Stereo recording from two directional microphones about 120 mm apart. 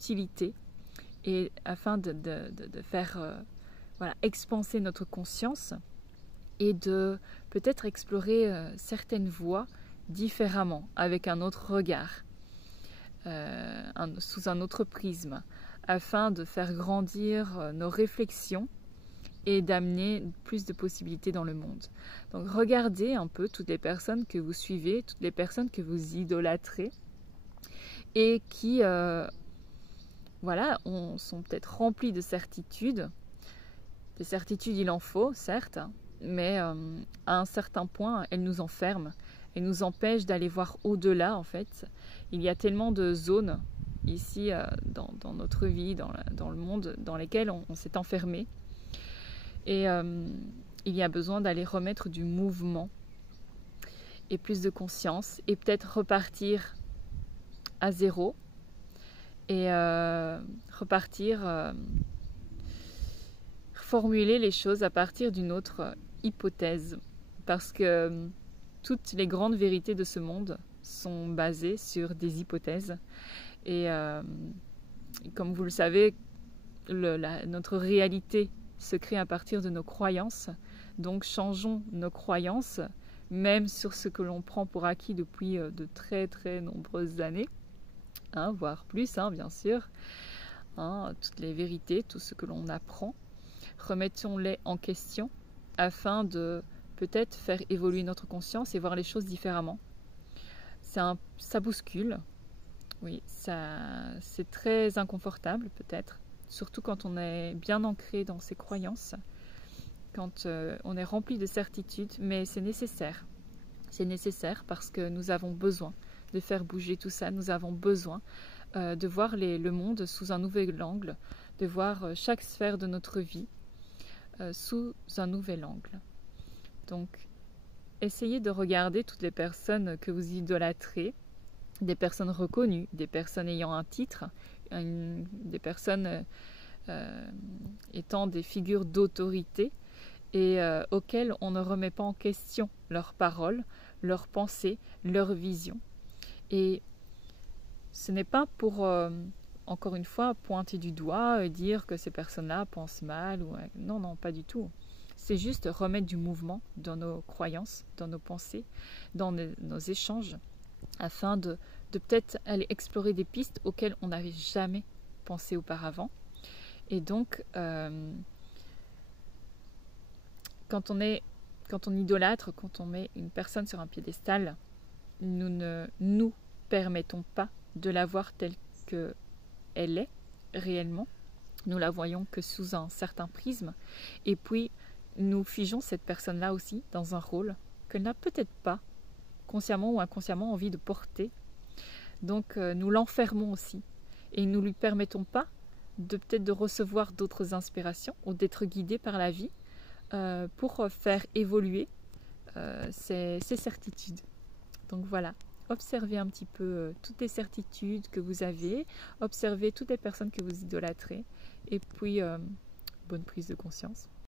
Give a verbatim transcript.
subtilité et afin de, de, de, de faire euh, voilà, expanser notre conscience et de peut-être explorer euh, certaines voies différemment, avec un autre regard, euh, un, sous un autre prisme, afin de faire grandir euh, nos réflexions et d'amener plus de possibilités dans le monde. Donc regardez un peu toutes les personnes que vous suivez, toutes les personnes que vous idolâtrez et qui euh, voilà, on, sont peut-être remplies de certitudes. Des certitudes, il en faut, certes, mais euh, à un certain point, elles nous enferment, elles nous empêchent d'aller voir au-delà, en fait. Il y a tellement de zones ici, euh, dans, dans notre vie, dans, la, dans le monde, dans lesquelles on, on s'est enfermé. Et euh, il y a besoin d'aller remettre du mouvement et plus de conscience et peut-être repartir à zéro et euh, repartir, euh, formuler les choses à partir d'une autre hypothèse, parce que euh, toutes les grandes vérités de ce monde sont basées sur des hypothèses et euh, comme vous le savez, le, la, notre réalité se crée à partir de nos croyances, donc changeons nos croyances, même sur ce que l'on prend pour acquis depuis de très très nombreuses années, hein, voire plus, hein, bien sûr, hein, toutes les vérités, tout ce que l'on apprend, remettons-les en question afin de peut-être faire évoluer notre conscience et voir les choses différemment. Ça, ça bouscule, oui, ça, c'est très inconfortable peut-être, surtout quand on est bien ancré dans ses croyances, quand euh, on est rempli de certitudes, mais c'est nécessaire. C'est nécessaire parce que nous avons besoin de faire bouger tout ça, nous avons besoin euh, de voir les, le monde sous un nouvel angle, de voir euh, chaque sphère de notre vie euh, sous un nouvel angle. Donc, essayez de regarder toutes les personnes que vous idolâtrez, des personnes reconnues, des personnes ayant un titre, une, des personnes euh, étant des figures d'autorité et euh, auxquelles on ne remet pas en question leurs paroles, leurs pensées, leurs visions. Et ce n'est pas pour, euh, encore une fois, pointer du doigt et dire que ces personnes-là pensent mal. Ou... Non, non, pas du tout. C'est juste remettre du mouvement dans nos croyances, dans nos pensées, dans nos, nos échanges, afin de, de peut-être aller explorer des pistes auxquelles on n'avait jamais pensé auparavant. Et donc, euh, quand on est, quand on idolâtre, quand on met une personne sur un piédestal, nous ne nous permettons pas de la voir telle qu'elle est réellement. Nous la voyons que sous un certain prisme. Et puis, nous figeons cette personne-là aussi dans un rôle qu'elle n'a peut-être pas consciemment ou inconsciemment envie de porter. Donc euh, nous l'enfermons aussi et nous ne lui permettons pas de peut-être de recevoir d'autres inspirations ou d'être guidé par la vie euh, pour faire évoluer euh, ses, ses certitudes. Donc voilà, observez un petit peu euh, toutes les certitudes que vous avez, observez toutes les personnes que vous idolâtrez et puis euh, bonne prise de conscience.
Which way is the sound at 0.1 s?
30° left (ahead or behind).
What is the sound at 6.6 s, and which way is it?
Speech, 35° left (ahead or behind).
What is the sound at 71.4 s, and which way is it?
A woman's voice, 40° left (ahead or behind).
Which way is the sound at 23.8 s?
30° left (ahead or behind).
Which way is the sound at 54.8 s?
40° left (ahead or behind).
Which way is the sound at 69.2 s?
40° left (ahead or behind).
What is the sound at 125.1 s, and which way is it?
Speech, 35° left (ahead or behind).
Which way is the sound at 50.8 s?
35° left (ahead or behind).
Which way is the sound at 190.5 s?
30° left (ahead or behind).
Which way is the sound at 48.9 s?
45° left (ahead or behind).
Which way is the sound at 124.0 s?
40° left (ahead or behind).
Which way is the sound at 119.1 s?
35° left (ahead or behind).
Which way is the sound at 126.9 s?
40° left (ahead or behind).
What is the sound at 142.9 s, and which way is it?
Speech, 35° left (ahead or behind).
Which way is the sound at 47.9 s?
35° left (ahead or behind).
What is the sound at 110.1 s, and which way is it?
Speech, 35° left (ahead or behind).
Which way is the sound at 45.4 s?
35° left (ahead or behind).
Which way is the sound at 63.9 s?
35° left (ahead or behind).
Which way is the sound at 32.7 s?
30° left (ahead or behind).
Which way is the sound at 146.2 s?
35° left (ahead or behind).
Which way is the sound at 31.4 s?
30° left (ahead or behind).